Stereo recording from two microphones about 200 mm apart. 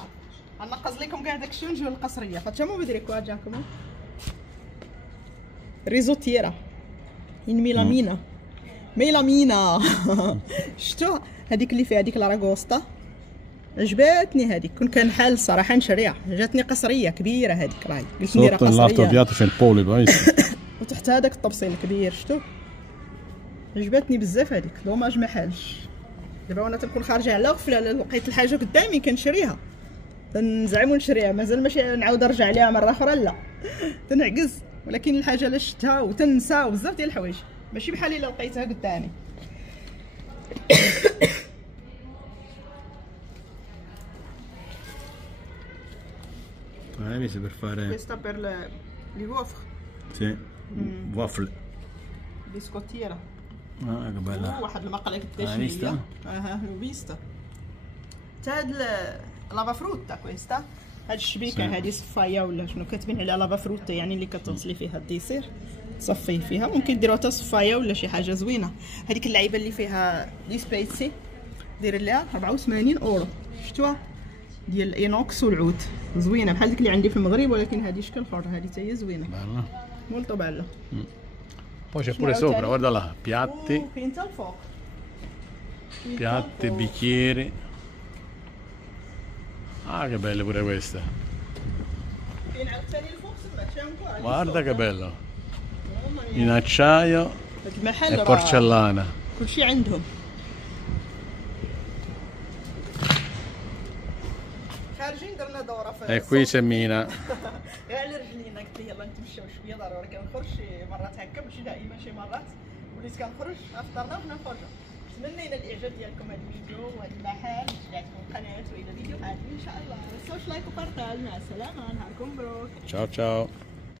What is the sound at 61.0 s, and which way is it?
Speech, 35° left (ahead or behind).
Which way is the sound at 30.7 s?
50° left (ahead or behind).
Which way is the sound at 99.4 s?
25° left (ahead or behind).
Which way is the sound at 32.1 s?
85° left.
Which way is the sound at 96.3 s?
Centre (ahead or behind).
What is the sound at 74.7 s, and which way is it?
A woman's voice, 60° left (ahead or behind).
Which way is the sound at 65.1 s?
80° left.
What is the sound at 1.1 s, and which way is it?
A woman's voice, centre (ahead or behind).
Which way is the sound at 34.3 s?
55° left (ahead or behind).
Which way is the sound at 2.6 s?
50° left (ahead or behind).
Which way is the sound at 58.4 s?
10° left (ahead or behind).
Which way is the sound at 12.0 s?
50° left (ahead or behind).